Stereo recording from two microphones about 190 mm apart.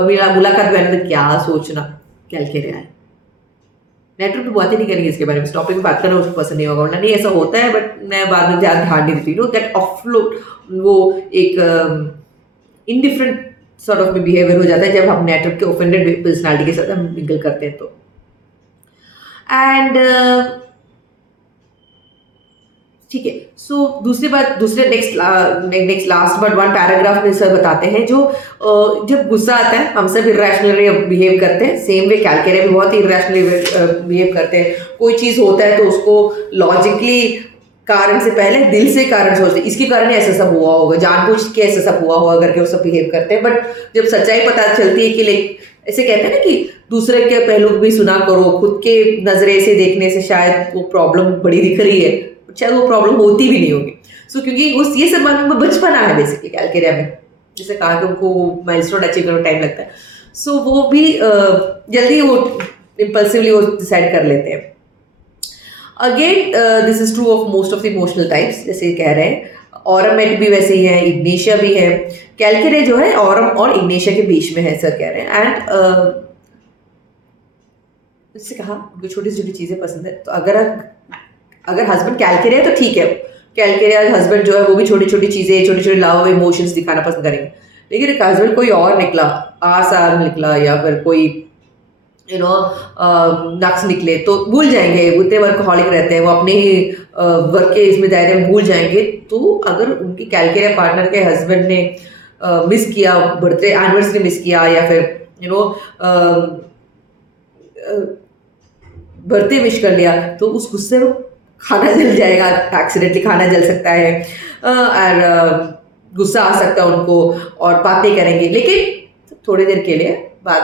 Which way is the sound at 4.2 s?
10° left (ahead or behind).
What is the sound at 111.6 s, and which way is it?
Speech, 15° left (ahead or behind).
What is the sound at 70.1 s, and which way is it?
A woman's voice, 10° left (ahead or behind).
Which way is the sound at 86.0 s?
15° left (ahead or behind).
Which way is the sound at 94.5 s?
15° left (ahead or behind).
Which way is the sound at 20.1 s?
10° left (ahead or behind).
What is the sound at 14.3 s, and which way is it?
Speech, 10° left (ahead or behind).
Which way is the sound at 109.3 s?
15° left (ahead or behind).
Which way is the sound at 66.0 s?
10° left (ahead or behind).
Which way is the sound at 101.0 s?
20° left (ahead or behind).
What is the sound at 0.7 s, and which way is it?
Speech, 10° left (ahead or behind).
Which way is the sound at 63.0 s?
15° left (ahead or behind).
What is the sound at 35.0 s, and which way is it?
A woman's voice, 15° left (ahead or behind).